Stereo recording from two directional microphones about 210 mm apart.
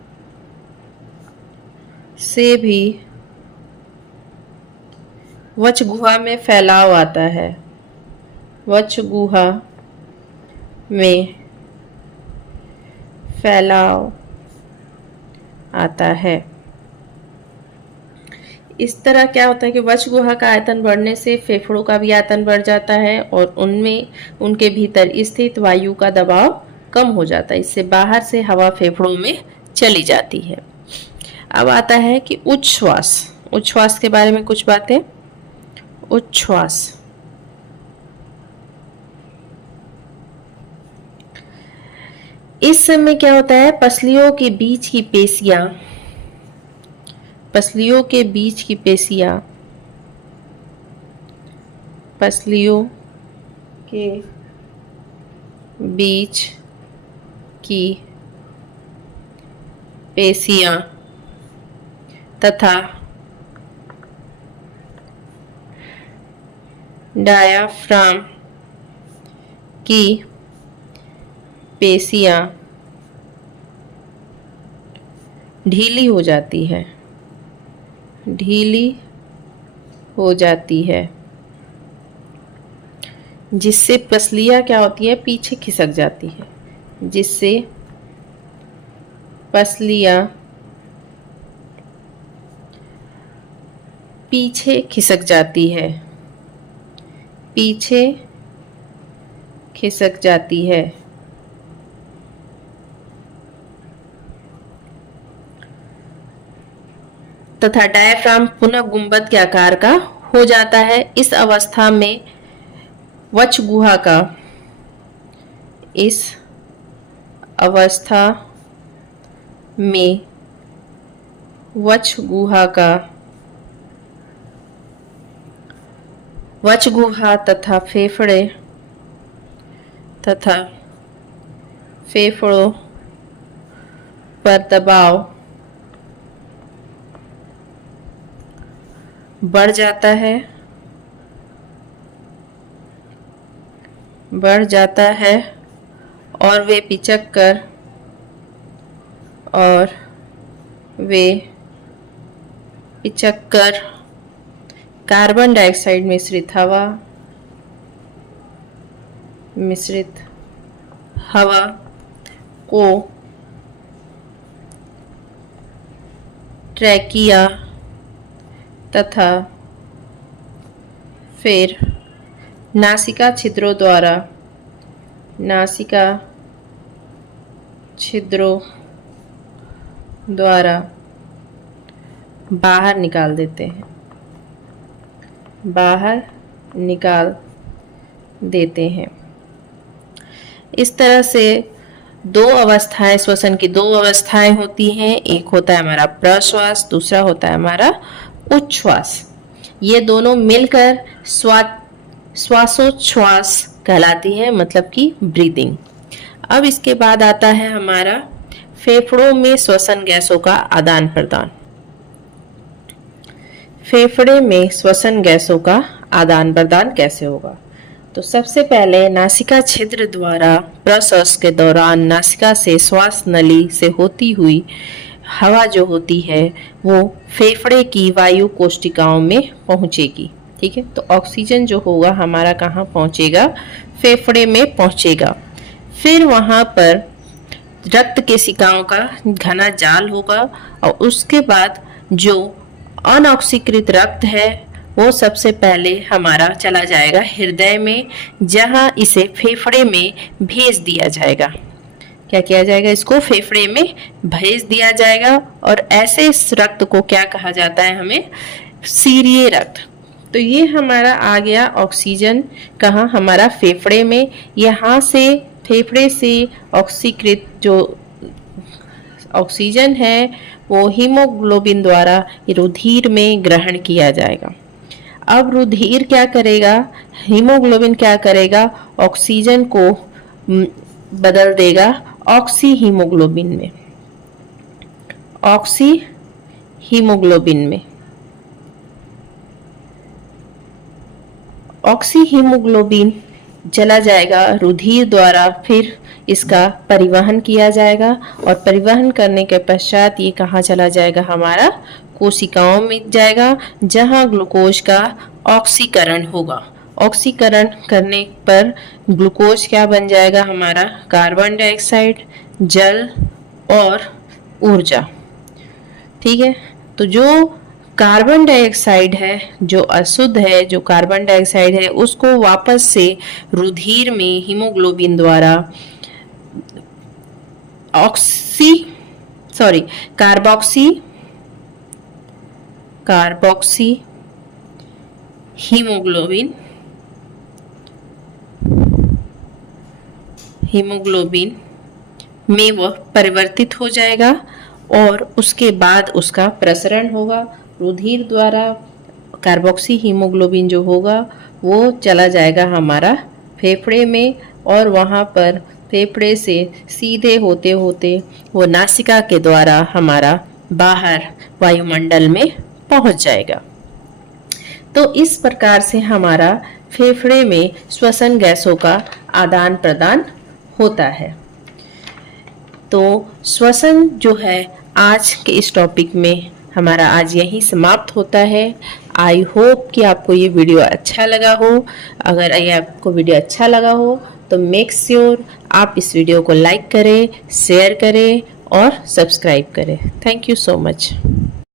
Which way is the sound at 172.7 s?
50° right (ahead or behind).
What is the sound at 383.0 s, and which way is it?
A woman's voice, 35° right (ahead or behind).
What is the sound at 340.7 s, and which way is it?
A woman's voice, 55° right (ahead or behind).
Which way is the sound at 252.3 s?
45° right (ahead or behind).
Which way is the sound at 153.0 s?
50° right (ahead or behind).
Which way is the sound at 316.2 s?
55° right (ahead or behind).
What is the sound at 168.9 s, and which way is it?
Speech, 45° right (ahead or behind).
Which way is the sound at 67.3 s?
50° right (ahead or behind).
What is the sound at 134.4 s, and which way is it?
A woman's voice, 50° right (ahead or behind).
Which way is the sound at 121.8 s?
45° right (ahead or behind).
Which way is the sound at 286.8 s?
45° right (ahead or behind).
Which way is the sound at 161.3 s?
55° right (ahead or behind).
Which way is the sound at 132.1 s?
45° right (ahead or behind).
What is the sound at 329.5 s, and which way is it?
A woman's voice, 50° right (ahead or behind).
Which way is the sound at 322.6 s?
55° right (ahead or behind).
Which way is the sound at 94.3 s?
50° right (ahead or behind).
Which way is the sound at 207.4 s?
55° right (ahead or behind).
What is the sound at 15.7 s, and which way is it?
Speech, 45° right (ahead or behind).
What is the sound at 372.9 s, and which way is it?
A woman's voice, 55° right (ahead or behind).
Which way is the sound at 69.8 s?
50° right (ahead or behind).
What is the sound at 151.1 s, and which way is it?
A woman's voice, 45° right (ahead or behind).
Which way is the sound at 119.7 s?
50° right (ahead or behind).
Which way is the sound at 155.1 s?
55° right (ahead or behind).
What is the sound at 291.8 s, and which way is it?
Speech, 45° right (ahead or behind).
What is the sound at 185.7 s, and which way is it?
Speech, 45° right (ahead or behind).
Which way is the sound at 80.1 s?
45° right (ahead or behind).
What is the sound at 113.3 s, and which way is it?
A woman's voice, 50° right (ahead or behind).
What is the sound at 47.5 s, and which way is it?
Speech, 50° right (ahead or behind).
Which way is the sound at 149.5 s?
45° right (ahead or behind).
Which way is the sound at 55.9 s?
45° right (ahead or behind).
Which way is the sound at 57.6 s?
45° right (ahead or behind).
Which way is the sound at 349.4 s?
55° right (ahead or behind).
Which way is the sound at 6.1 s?
45° right (ahead or behind).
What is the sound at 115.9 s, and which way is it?
A woman's voice, 50° right (ahead or behind).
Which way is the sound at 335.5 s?
55° right (ahead or behind).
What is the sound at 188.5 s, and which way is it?
Speech, 45° right (ahead or behind).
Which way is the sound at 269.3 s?
45° right (ahead or behind).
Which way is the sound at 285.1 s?
45° right (ahead or behind).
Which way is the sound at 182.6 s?
55° right (ahead or behind).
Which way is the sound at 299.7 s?
45° right (ahead or behind).